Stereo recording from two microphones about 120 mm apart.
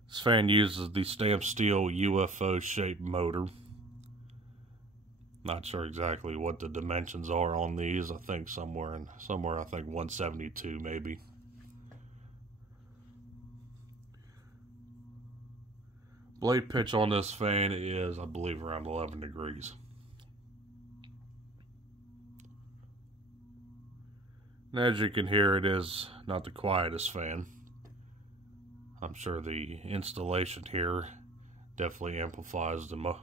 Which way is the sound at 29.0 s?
80° right.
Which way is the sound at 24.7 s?
45° right (ahead or behind).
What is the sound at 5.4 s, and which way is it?
Speech, 60° right (ahead or behind).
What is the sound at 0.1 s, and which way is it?
Speech, 40° right (ahead or behind).